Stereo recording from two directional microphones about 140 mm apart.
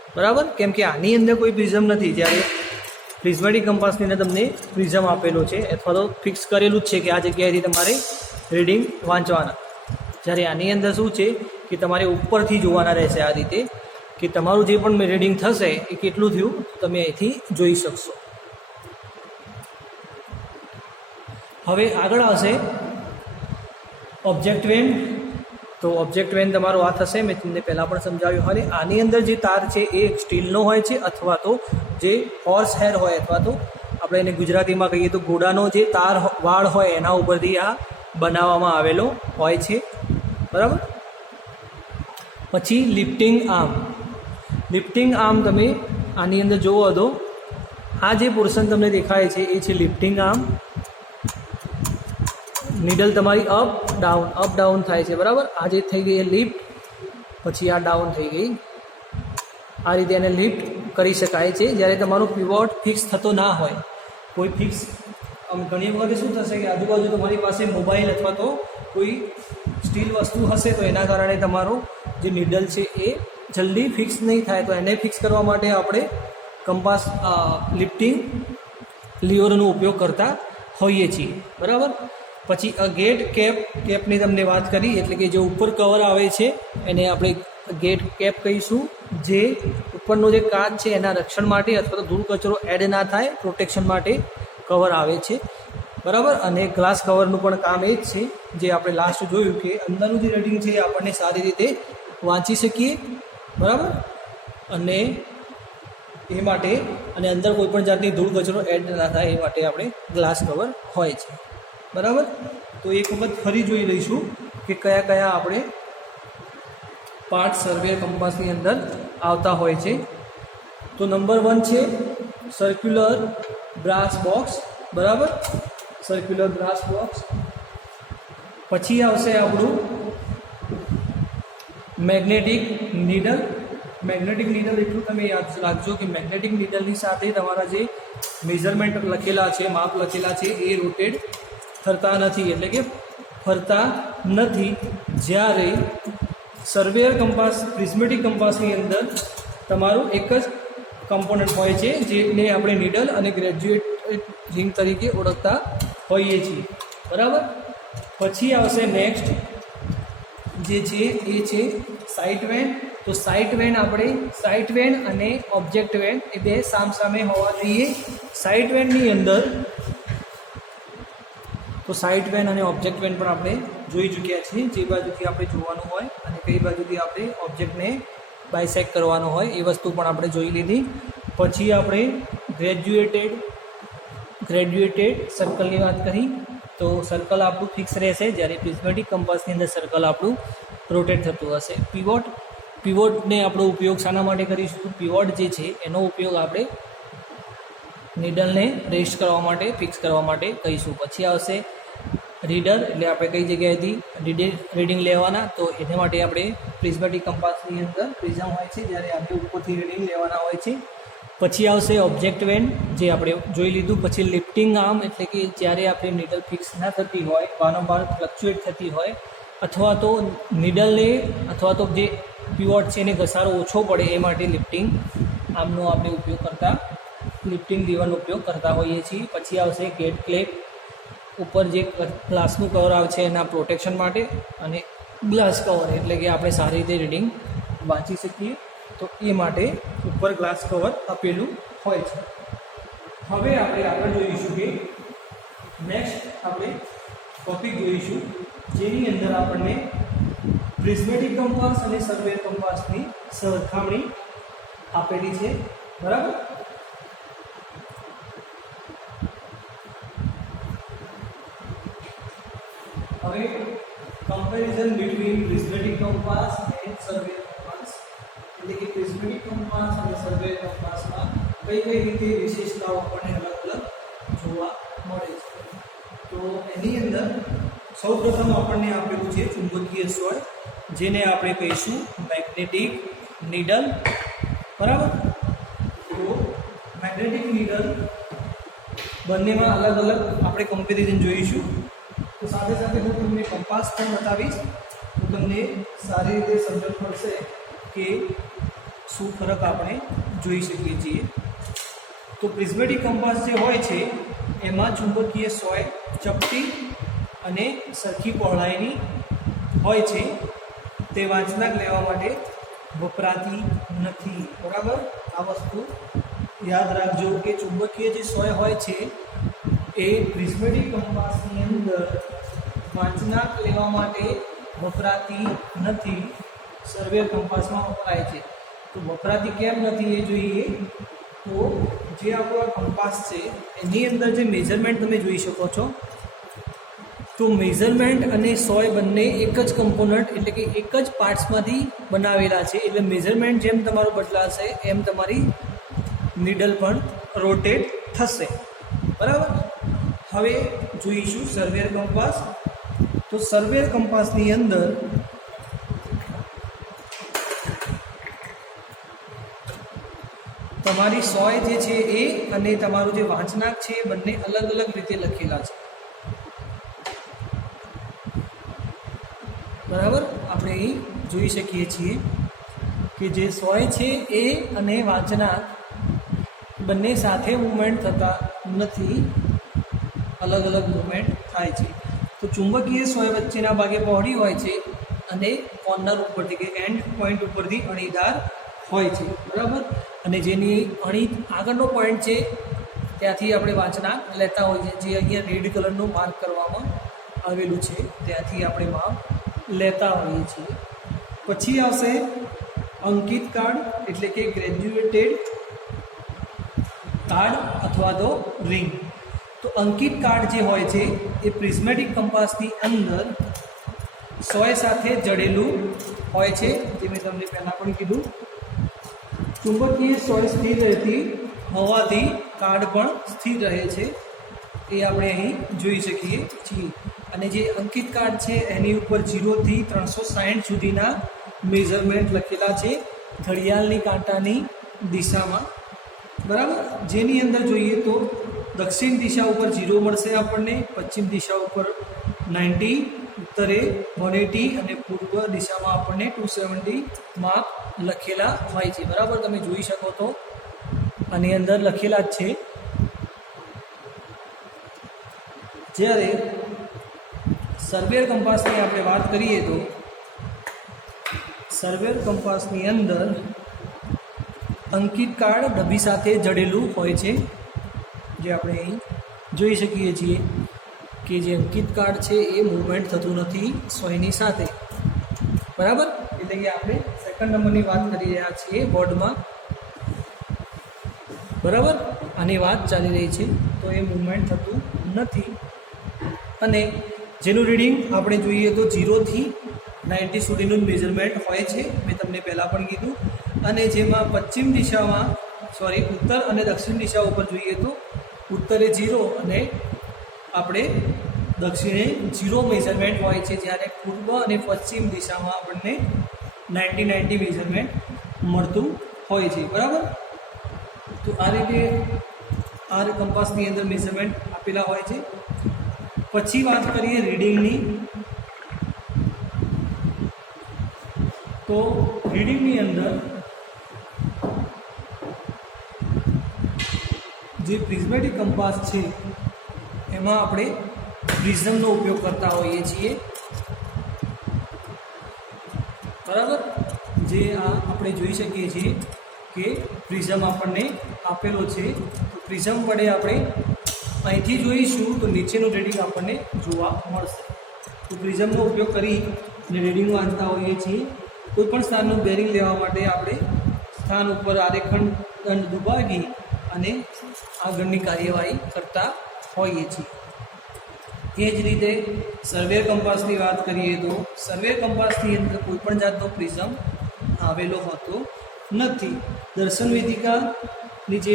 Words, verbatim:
બરાબર, કેમ કે આની અંદર કોઈ પ્રિઝમ નથી. જ્યારે પ્રિઝમેટિક કંપાસની અંદર તમને પ્રિઝમ આપેલો છે અથવા તો ફિક્સ કરેલું જ છે કે આ જગ્યાએથી તમારે રીડિંગ વાંચવાના. જ્યારે આની અંદર શું છે કે તમારે ઉપરથી જોવાના રહેશે આ રીતે કે તમારું જે પણ રીડિંગ થશે એ કેટલું થયું તમે અહીંથી જોઈ શકશો. હવે આગળ આવશે ઓબ્જેક્ટ વેન. તો ઓબ્જેક્ટ વેન તમારો આ થશે, મેં તમને પહેલાં પણ સમજાવ્યું. હવે આની અંદર જે તાર છે એ સ્ટીલનો હોય છે અથવા તો જે હોર્સ હેર હોય અથવા તો આપણે એને ગુજરાતીમાં કહીએ તો ઘોડાનો જે તાર વાળ હોય એના ઉપરથી આ બનાવવામાં આવેલો હોય છે. બરાબર. પછી લિફ્ટિંગ આર્મ. લિફ્ટિંગ આર્મ તમે આની અંદર જોવો તો આ જે પોર્શન તમને દેખાય છે એ છે લિફ્ટિંગ આર્મ. નીડલ તમારી અપ ડાઉન અપ ડાઉન થાય છે. બરાબર. આ જે થઈ ગઈ એ લિફ્ટ, પછી આ ડાઉન થઈ ગઈ. આ રીતે એને લિફ્ટ કરી શકાય છે જ્યારે તમારો પીવોટ ફિક્સ થતો ના હોય. કોઈ ફિક્સ ઘણી વખત શું થશે કે આજુબાજુ તમારી પાસે મોબાઈલ અથવા તો કોઈ સ્ટીલ વસ્તુ હશે તો એના કારણે તમારો જે નીડલ છે એ જલ્દી ફિક્સ નહીં થાય. તો એને ફિક્સ કરવા માટે આપણે કંપાસ લિફ્ટિંગ લીવરનો ઉપયોગ કરતા હોઈએ છીએ. બરાબર. પછી અ ગેટ કેપ. કેપની તમને વાત કરી એટલે કે જે ઉપર કવર આવે છે એને આપણે ગેટ કેપ કહીશું. જે ઉપરનો જે કાચ છે એના રક્ષણ માટે અથવા તો ધૂળ કચરો એડ ના થાય પ્રોટેક્શન માટે કવર આવે છે. બરાબર. અને ગ્લાસ કવરનું પણ કામ એ જ છે જે આપણે લાસ્ટ જોયું કે અંદરનું જે રીડિંગ છે એ આપણને સારી રીતે વાંચી શકીએ. બરાબર. અને એ માટે અને અંદર કોઈ પણ જાતની ધૂળ કચરો એડ ના થાય એ માટે આપણે ગ્લાસ કવર હોય છે. બરાબર. તો એક વખત ફરી જોઈ લઈશું કે કયા કયા આપણે પાર્ટ સર્વે કંપાસની અંદર આવતા હોય છે. તો નંબર વન છે સર્ક્યુલર બ્રાસ બોક્સ. બરાબર. Circular brass box. પછી આવશે આપણું મેગ્નેટિક નીડલ. મેગ્નેટિક નીડલ એટલું તમે યાદ રાખજો કે મેગ્નેટિક નીડલની સાથે તમારા જે મેઝરમેન્ટ લખેલા છે, માપ લખેલા છે એ રોટેડ થતા નથી એટલે કે ફરતા નથી. જ્યારે સર્વેયર કંપાસ પ્રિઝમેટિક કંપાસની અંદર તમારું એક જ કમ્પોનન્ટ હોય છે જેને આપણે નીડલ અને ગ્રેજ્યુએટ રિંગ તરીકે ઓળખતા હોઈએ છીએ. બરાબર. પછી આવશે નેક્સ્ટ જે છે એ છે સાઇટ વેન. તો સાઇટ વેન આપણે સાઇટ વેન અને ઓબ્જેક્ટ વેન એ બે સામસામે હોવા જોઈએ. સાઇટ વેનની અંદર તો સાઇટ વેન અને ઓબ્જેક્ટ વેન પણ આપણે જોઈ ચૂક્યા છીએ. જે બાજુથી આપણે જોવાનું હોય અને કઈ બાજુથી આપણે ઓબ્જેક્ટને બાયસેક્ટ કરવાનો હોય એ વસ્તુ પણ આપણે જોઈ લીધી. પછી આપણે ગ્રેજ્યુએટેડ ગ્રેજ્યુએટેડ સર્કલની વાત કરી. તો સર્કલ આપણું ફિક્સ રહેશે જ્યારે પ્રિઝમેટિક કંપાસની અંદર સર્કલ આપણું રોટેટ થતું હશે. પીવોટ પીવોટને આપણો ઉપયોગ શાના માટે કરીશું? પીવોટ જે છે એનો ઉપયોગ આપણે નીડલને રેસ્ટ કરવા માટે ફિક્સ કરવા માટે કહીશું. પછી આવશે રીડર એટલે આપણે કઈ જગ્યાએથી રીડિંગ રીડિંગ લેવાના. તો એના માટે આપણે પ્રિઝમેટિક કંપાસની અંદર પ્રિઝમ હોય છે જ્યારે આપણે ઉપરથી રીડિંગ લેવાના હોય છે. પછી આવશે ઓબ્જેક્ટ વેન જે આપણે જોઈ લીધું. પછી લિફ્ટિંગ આર્મ એટલે કે જ્યારે આપણે નીડલ ફિક્સ ના થતી હોય, વારંવાર ફ્લક્ચ્યુએટ થતી હોય અથવા તો નીડલને અથવા તો જે પીવોટ છે એને ઘસારો ઓછો પડે એ માટે લિફ્ટિંગ આર્મનો આપણે ઉપયોગ કરતા લિફ્ટિંગ લીવરનો ઉપયોગ કરતા હોઈએ છીએ. પછી આવશે ગેટ ક્લેપ. ઉપર જે ગ્લાસનું કવર આવે છે એના પ્રોટેક્શન માટે અને ગ્લાસ કવર એટલે કે આપણે સારી રીતે રીડિંગ વાંચી શકીએ તો એ માટે ઉપર ગ્લાસ કવર આપેલું હોય છે. હવે આપણે આગળ જોઈશું કે નેક્સ્ટ આપણે ટોપિક જોઈશું જેની અંદર આપણને પ્રિઝમેટિક કંપાસ અને સર્વેયર કંપાસની સરખામણી આપેલી છે. બરાબર. હવે comparison between પ્રિઝમેટિક compass and surveyor compass એટલે કે પ્રિઝમેટિક કંપાસ અને સર્વેયર કંપાસમાં કઈ કઈ રીતે વિશેષતાઓ આપણને અલગ અલગ જોવા મળે છે. તો એની અંદર સૌપ્રથમ આપણને આપેલું છે ચુંબકીય સોય જેને આપણે કહીશું મેગ્નેટિક નીડલ. બરાબર. તો મેગ્નેટિક નીડલ બંનેમાં અલગ અલગ આપણે કમ્પેરિઝન જોઈશું. તો સાથે સાથે હું તમને કંપાસ પણ બતાવીશ તો તમને સારી રીતે સમજણ પડશે કે શું ફરક આપણે જોઈ શકીએ છીએ. તો પ્રિઝમેટિક કંપાસ જે હોય છે એમાં ચુંબકીય સોય ચપટી અને સરખી પહોળાઈની હોય છે, તે વાંચનાર લેવા માટે વપરાતી નથી. બરાબર, આ વસ્તુ યાદ રાખજો કે ચુંબકીય જે સોય હોય છે એ પ્રિઝમેટિક કંપાસની અંદર વાંચનાર લેવા માટે વપરાતી નથી, સર્વેયર કંપાસમાં વપરાય છે. તો વપરાતી કેમ નથી એ જોઈએ. તો જે આપણો આ કંપાસ છે એની અંદર જે મેઝરમેન્ટ તમે જોઈ શકો છો, તો મેઝરમેન્ટ અને સોય બંને એક જ કમ્પોનન્ટ એટલે કે એક જ પાર્ટ્સમાંથી બનાવેલા છે. એટલે મેઝરમેન્ટ જેમ તમારું બદલાશે એમ તમારી નીડલ પણ રોટેટ થશે. બરાબર, હવે જોઈશું સર્વેયર કંપાસ. તો સર્વેયર કંપાસની અંદર તમારી સોય જે છે એ અને તમારું જે વાંચનાક છે એ બંને અલગ અલગ રીતે લખેલા છે. બરાબર, આપણે અહીં જોઈ શકીએ છીએ કે જે સોય છે એ અને વાંચનાક બંને સાથે મૂવમેન્ટ થતા નથી, અલગ અલગ મૂવમેન્ટ થાય છે. તો ચુંબકીય સોય વચ્ચેના ભાગે પહોળી હોય છે અને કોર્નર ઉપરથી કે એન્ડ પોઈન્ટ ઉપરથી અણીદાર હોય છે. બરાબર, અને જેની અણી આગળનો પોઈન્ટ છે ત્યાંથી આપણે વાંચનાક લેતા હોઈએ છીએ, જે અહીંયા રેડ કલરનું માર્ક કરવામાં આવેલું છે ત્યાંથી આપણે માપ લેતા હોઈએ છીએ. પછી આવશે અંકિત કાર્ડ એટલે કે ગ્રેજ્યુએટેડ કાર્ડ અથવા તો રિંગ. તો અંકિત કાર્ડ જે હોય છે એ પ્રિઝમેટિક કંપાસની અંદર સોય સાથે જડેલું હોય છે, જે મેં તમને પહેલાં પણ કીધું. ચુંબકીય સોય સ્થિર રહેતી હોવાથી કાર્ડ પણ સ્થિર રહે છે, એ આપણે અહીં જોઈ શકીએ છીએ. અને જે અંકિત કાર્ડ છે એની ઉપર જીરોથી ત્રણસો સાઠ સુધીના મેઝરમેન્ટ લખેલા છે ઘડિયાળની કાંટાની દિશામાં. બરાબર, જેની અંદર જોઈએ તો દક્ષિણ દિશા ઉપર જીરો મળશે આપણને, પશ્ચિમ દિશા ઉપર નાઇન્ટી, ઉત્તરે વન એટી અને પૂર્વ દિશામાં આપણને ટુ સેવન્ટી માપ લખેલા હોય છે. બરાબર, તમે જોઈ શકો તો આની અંદર લખેલા જ છે. જ્યારે સર્વેયર કંપાસની આપણે વાત કરીએ તો સર્વેયર કંપાસની અંદર અંકિત કાર્ડ ડબ્બી સાથે જડેલું હોય છે, જે આપણે અહીં જોઈ શકીએ છીએ કે જે અંકિત કાર્ડ છે એ મૂવમેન્ટ થતું નથી સોયની સાથે. બરાબર, એટલે કે આપણે સેકન્ડ નંબરની વાત કરી રહ્યા છીએ બોર્ડમાં. બરાબર, આની વાત ચાલી રહી છે, તો એ મૂવમેન્ટ થતું નથી. અને જેનું રીડિંગ આપણે જોઈએ તો જીરોથી નાઇન્ટી સુધીનું મેઝરમેન્ટ હોય છે, મેં તમને પહેલાં પણ કીધું. અને જેમાં પશ્ચિમ દિશામાં સોરી ઉત્તર અને દક્ષિણ દિશા ઉપર જોઈએ તો ઉત્તરે જીરો અને આપણે દક્ષિણે જીરો મેઝરમેન્ટ હોય છે, જ્યારે પૂર્વ અને પશ્ચિમ દિશામાં આપણને નાઇન્ટી નાઇન્ટી મેઝરમેન્ટ મળતું હોય છે. બરાબર, તો આ રીતે આ કંપાસની અંદર મેઝરમેન્ટ આપેલા હોય છે. પછી વાત કરીએ રીડિંગની. તો રીડિંગની અંદર જે પ્રિઝમેટિક કંપાસ છે એમાં આપણે પ્રિઝમનો ઉપયોગ કરતા હોઈએ છીએ. બરાબર, જે આ આપણે જોઈ શકીએ છીએ કે પ્રિઝમ આપણને આપેલો છે. તો પ્રિઝમ વડે આપણે અહીંથી જોઈશું તો નીચેનું રીડિંગ આપણને જોવા મળશે. તો પ્રિઝમનો ઉપયોગ કરી અને રીડિંગ વાંચતા હોઈએ છીએ. કોઈ પણ સ્થાનનું બેરિંગ લેવા માટે આપણે સ્થાન ઉપર આરેખંડ દંડ દુભાગી અને આગળની કાર્યવાહી કરતા હોઈએ છીએ. એ જ રીતે સર્વેયર કંપાસની વાત કરીએ તો સર્વેયર કંપાસની અંદર કોઈપણ જાતનો પ્રિઝમ આવેલો હોતો નથી. દર્શન વેદિકાની જે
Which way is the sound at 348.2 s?
80° right.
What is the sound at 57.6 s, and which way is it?
A man's voice, 30° left (ahead or behind).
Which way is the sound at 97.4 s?
25° left (ahead or behind).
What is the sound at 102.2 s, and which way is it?
A man's voice, 35° right (ahead or behind).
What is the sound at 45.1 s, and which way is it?
Speech, centre (ahead or behind).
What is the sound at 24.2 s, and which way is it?
A man's voice, 60° right (ahead or behind).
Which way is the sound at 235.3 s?
60° right (ahead or behind).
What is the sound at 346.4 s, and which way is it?
A man's voice, 90° right.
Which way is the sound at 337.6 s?
90° right.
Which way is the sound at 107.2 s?
50° right (ahead or behind).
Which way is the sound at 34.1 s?
20° right (ahead or behind).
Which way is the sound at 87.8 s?
Centre (ahead or behind).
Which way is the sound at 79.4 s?
45° right (ahead or behind).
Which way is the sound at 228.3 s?
40° right (ahead or behind).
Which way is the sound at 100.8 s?
55° right (ahead or behind).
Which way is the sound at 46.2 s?
35° left (ahead or behind).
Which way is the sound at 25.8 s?
15° left (ahead or behind).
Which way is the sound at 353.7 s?
90° right.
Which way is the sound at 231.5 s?
50° right (ahead or behind).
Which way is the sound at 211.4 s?
65° right (ahead or behind).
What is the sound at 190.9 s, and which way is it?
A man's voice, 45° right (ahead or behind).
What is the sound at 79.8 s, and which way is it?
A man's voice, 70° right (ahead or behind).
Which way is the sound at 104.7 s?
45° right (ahead or behind).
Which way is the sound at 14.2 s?
10° left (ahead or behind).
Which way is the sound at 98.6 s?
10° right (ahead or behind).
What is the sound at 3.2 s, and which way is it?
A man's voice, 10° left (ahead or behind).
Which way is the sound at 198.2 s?
50° right (ahead or behind).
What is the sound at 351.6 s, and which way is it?
A man's voice, 90° right.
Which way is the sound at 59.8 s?
25° left (ahead or behind).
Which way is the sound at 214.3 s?
55° right (ahead or behind).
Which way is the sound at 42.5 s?
60° right (ahead or behind).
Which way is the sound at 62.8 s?
40° right (ahead or behind).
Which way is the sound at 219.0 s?
45° right (ahead or behind).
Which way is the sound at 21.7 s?
65° right (ahead or behind).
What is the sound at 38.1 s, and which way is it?
A man's voice, 5° right (ahead or behind).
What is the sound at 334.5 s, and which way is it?
A man's voice, 90° right.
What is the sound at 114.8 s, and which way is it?
Speech, 15° right (ahead or behind).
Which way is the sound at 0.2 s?
Centre (ahead or behind).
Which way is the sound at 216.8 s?
30° right (ahead or behind).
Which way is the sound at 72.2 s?
25° right (ahead or behind).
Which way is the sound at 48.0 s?
15° left (ahead or behind).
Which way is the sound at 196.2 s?
70° right (ahead or behind).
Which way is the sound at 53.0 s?
25° left (ahead or behind).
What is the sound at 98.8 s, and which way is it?
Speech, 30° right (ahead or behind).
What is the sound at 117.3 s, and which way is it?
A man's voice, 50° right (ahead or behind).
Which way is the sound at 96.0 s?
35° right (ahead or behind).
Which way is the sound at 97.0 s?
10° left (ahead or behind).